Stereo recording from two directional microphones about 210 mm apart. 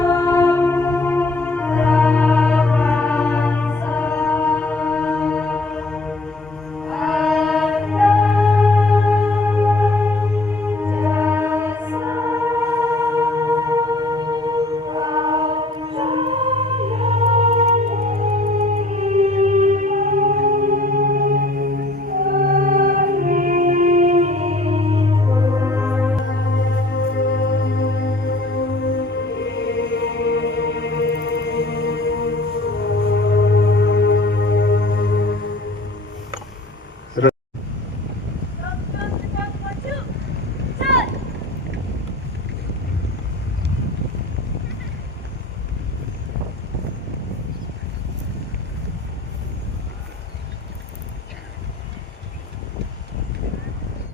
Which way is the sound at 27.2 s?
55° left (ahead or behind).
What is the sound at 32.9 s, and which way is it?
Music, 55° left (ahead or behind).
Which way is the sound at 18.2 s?
35° right (ahead or behind).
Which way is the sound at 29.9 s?
55° left (ahead or behind).